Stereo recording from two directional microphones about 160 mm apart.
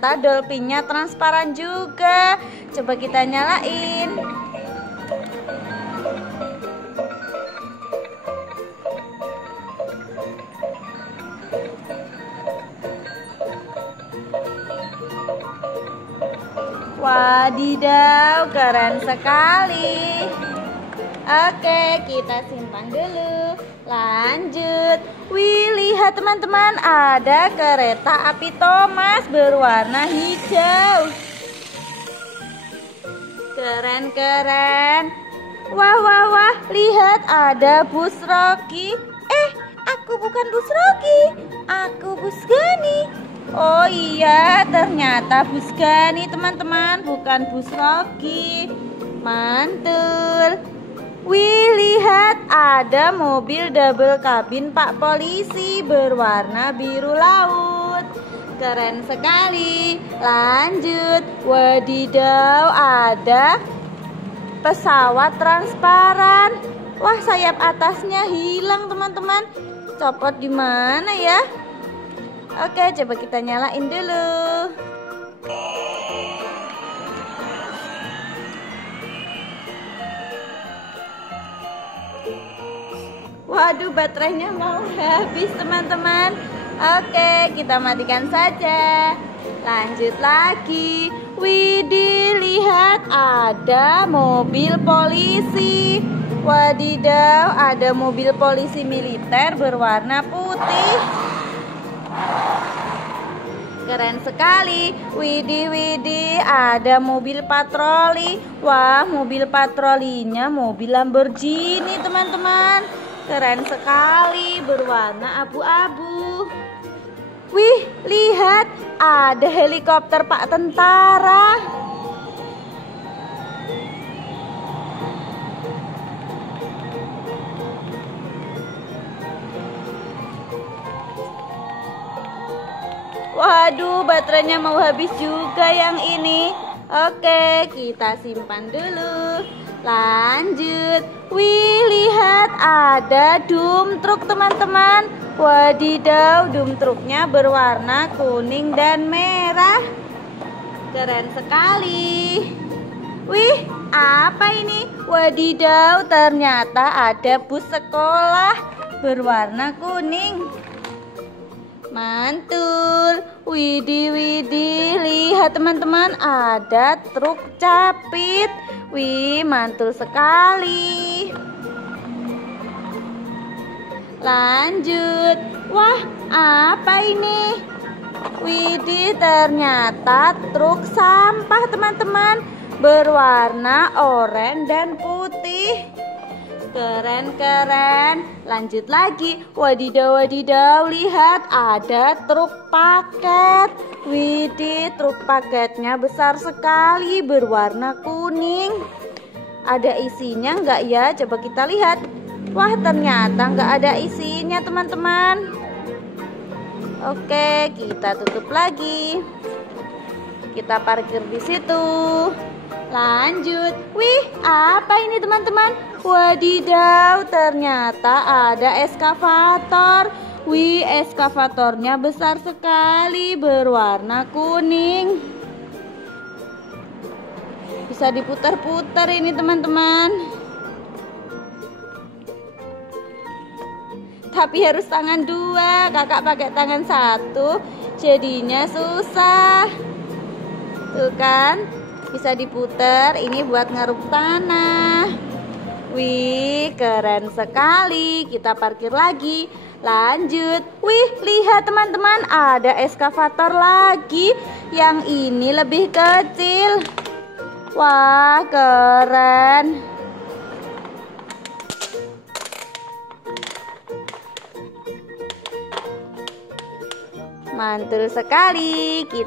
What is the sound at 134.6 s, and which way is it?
Music, 10° left (ahead or behind).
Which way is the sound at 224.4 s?
35° left (ahead or behind).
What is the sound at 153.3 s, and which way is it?
Music, 20° left (ahead or behind).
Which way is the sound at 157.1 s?
5° left (ahead or behind).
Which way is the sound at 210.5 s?
10° left (ahead or behind).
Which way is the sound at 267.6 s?
20° left (ahead or behind).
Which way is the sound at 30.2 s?
20° left (ahead or behind).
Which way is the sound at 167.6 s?
10° left (ahead or behind).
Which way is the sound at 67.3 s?
15° left (ahead or behind).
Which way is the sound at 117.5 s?
20° left (ahead or behind).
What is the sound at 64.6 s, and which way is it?
Speech, 15° left (ahead or behind).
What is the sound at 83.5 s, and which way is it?
Speech, 25° left (ahead or behind).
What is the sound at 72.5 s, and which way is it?
A woman's voice, 15° left (ahead or behind).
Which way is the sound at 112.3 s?
30° left (ahead or behind).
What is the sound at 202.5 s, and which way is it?
A woman's voice, 10° left (ahead or behind).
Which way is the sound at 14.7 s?
20° right (ahead or behind).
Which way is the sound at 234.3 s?
25° left (ahead or behind).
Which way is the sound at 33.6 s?
20° left (ahead or behind).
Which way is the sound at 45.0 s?
5° left (ahead or behind).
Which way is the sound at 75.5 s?
5° right (ahead or behind).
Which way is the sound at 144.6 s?
10° left (ahead or behind).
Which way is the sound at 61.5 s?
30° left (ahead or behind).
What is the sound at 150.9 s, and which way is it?
Child singing, 25° left (ahead or behind).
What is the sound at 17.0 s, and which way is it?
Female singing, 15° left (ahead or behind).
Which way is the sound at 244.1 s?
30° left (ahead or behind).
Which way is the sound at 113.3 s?
15° left (ahead or behind).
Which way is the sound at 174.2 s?
25° left (ahead or behind).